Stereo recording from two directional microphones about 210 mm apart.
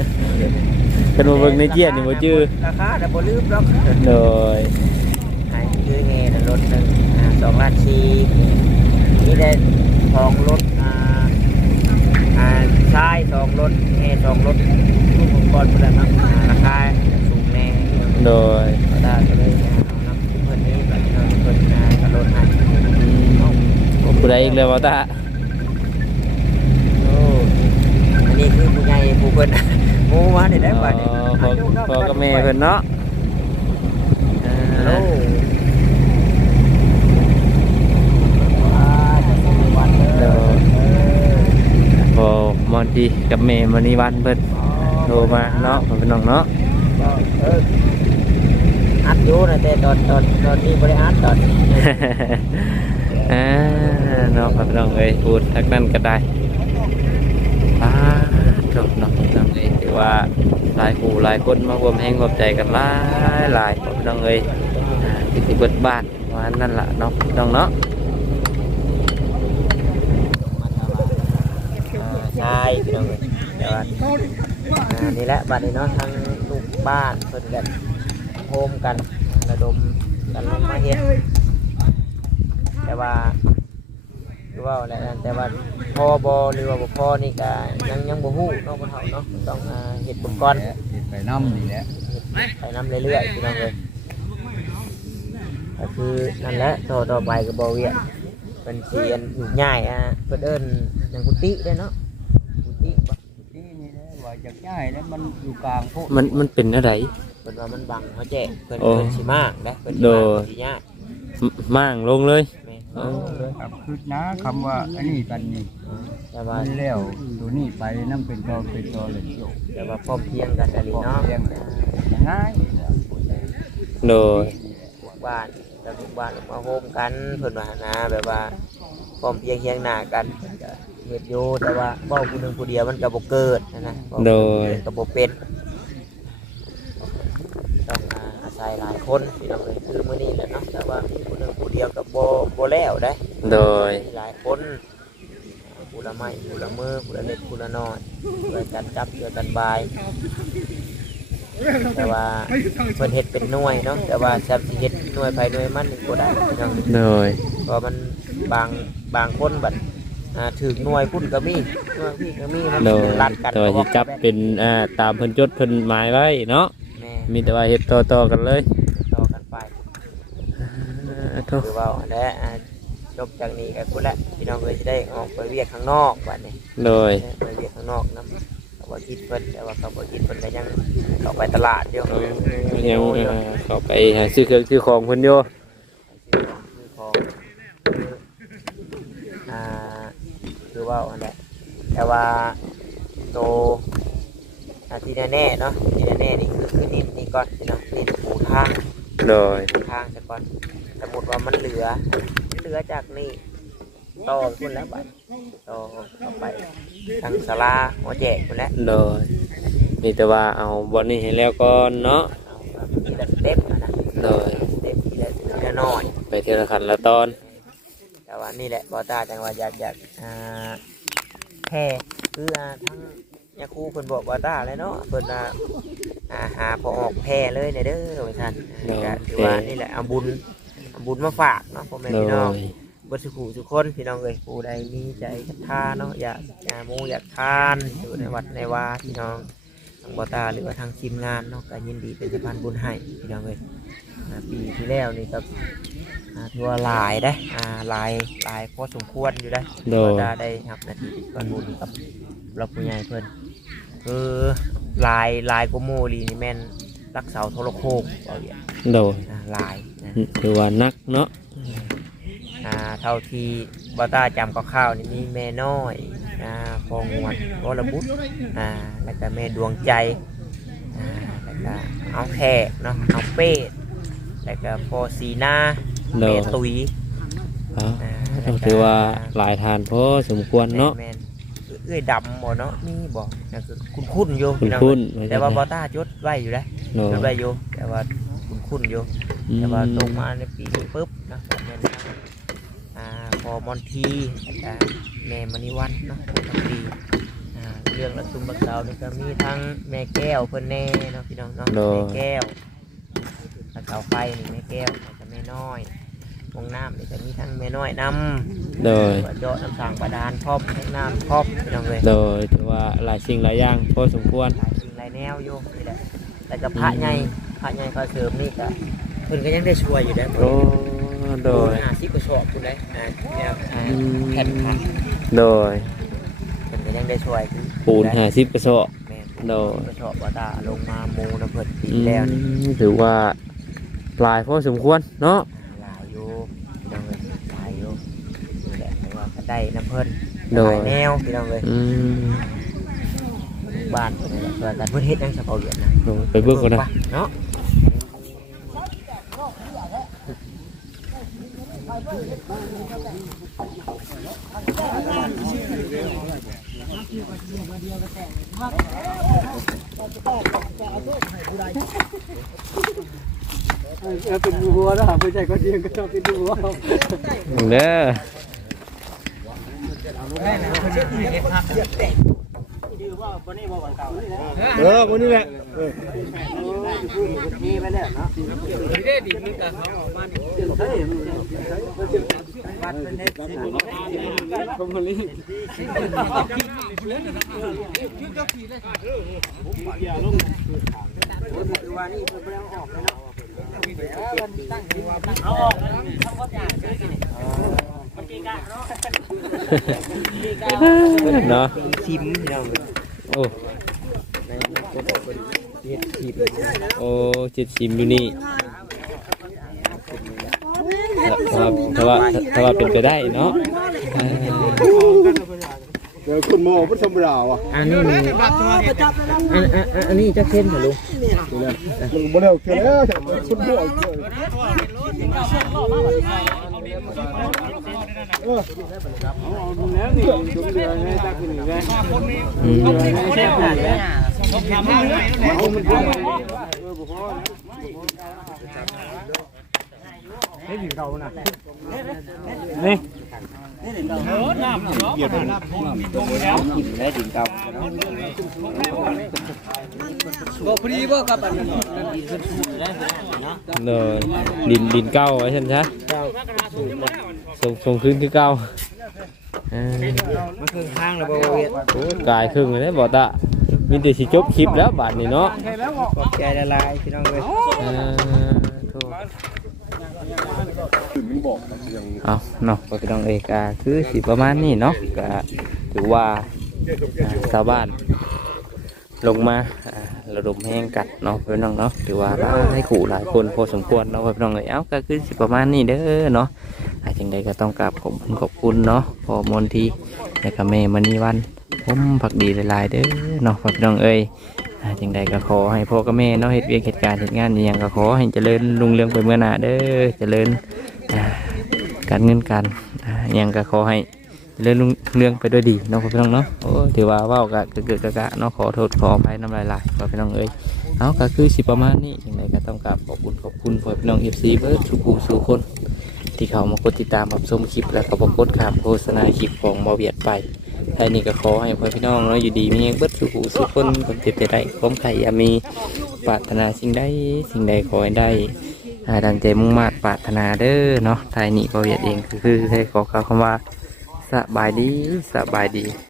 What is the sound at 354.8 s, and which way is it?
Speech, 30° right (ahead or behind).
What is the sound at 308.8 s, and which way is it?
Speech, 25° left (ahead or behind).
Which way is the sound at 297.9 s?
50° right (ahead or behind).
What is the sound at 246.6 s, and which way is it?
Speech, 5° left (ahead or behind).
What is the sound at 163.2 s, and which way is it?
Speech, 20° left (ahead or behind).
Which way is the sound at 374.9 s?
40° right (ahead or behind).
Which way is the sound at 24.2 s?
25° left (ahead or behind).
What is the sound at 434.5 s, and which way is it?
Speech, 40° right (ahead or behind).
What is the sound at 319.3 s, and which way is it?
Speech, 45° left (ahead or behind).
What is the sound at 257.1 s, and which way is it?
Speech, 5° left (ahead or behind).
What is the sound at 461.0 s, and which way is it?
Speech, 45° left (ahead or behind).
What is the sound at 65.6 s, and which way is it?
Speech, 5° left (ahead or behind).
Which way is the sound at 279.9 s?
35° left (ahead or behind).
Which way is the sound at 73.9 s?
50° right (ahead or behind).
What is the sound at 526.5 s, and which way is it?
Speech, 25° left (ahead or behind).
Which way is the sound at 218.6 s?
15° left (ahead or behind).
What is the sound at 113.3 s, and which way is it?
Speech, 5° left (ahead or behind).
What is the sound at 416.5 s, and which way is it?
Speech, 40° right (ahead or behind).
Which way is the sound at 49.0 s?
10° left (ahead or behind).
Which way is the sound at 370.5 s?
50° right (ahead or behind).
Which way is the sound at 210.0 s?
20° left (ahead or behind).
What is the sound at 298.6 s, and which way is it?
Speech, 50° right (ahead or behind).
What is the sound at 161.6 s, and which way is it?
Speech, 50° right (ahead or behind).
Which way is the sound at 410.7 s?
55° right (ahead or behind).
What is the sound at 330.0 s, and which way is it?
Speech, 5° left (ahead or behind).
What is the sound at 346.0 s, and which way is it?
Speech, 30° left (ahead or behind).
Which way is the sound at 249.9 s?
30° left (ahead or behind).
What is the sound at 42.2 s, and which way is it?
Speech, centre (ahead or behind).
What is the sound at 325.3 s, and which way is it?
Speech, 15° left (ahead or behind).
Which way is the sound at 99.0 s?
15° left (ahead or behind).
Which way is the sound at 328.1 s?
30° left (ahead or behind).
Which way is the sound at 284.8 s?
30° left (ahead or behind).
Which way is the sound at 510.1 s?
20° left (ahead or behind).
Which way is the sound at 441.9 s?
15° right (ahead or behind).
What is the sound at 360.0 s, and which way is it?
Speech, 35° right (ahead or behind).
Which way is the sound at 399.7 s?
25° left (ahead or behind).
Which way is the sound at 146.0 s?
15° left (ahead or behind).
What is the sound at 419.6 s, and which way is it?
Speech, 55° left (ahead or behind).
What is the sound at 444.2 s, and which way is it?
Speech, 35° right (ahead or behind).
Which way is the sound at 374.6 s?
55° right (ahead or behind).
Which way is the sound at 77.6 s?
50° right (ahead or behind).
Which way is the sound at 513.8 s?
25° left (ahead or behind).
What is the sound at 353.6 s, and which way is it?
Speech, 20° right (ahead or behind).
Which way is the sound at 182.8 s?
30° left (ahead or behind).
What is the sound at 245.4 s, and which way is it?
Speech, 55° right (ahead or behind).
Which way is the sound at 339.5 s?
10° left (ahead or behind).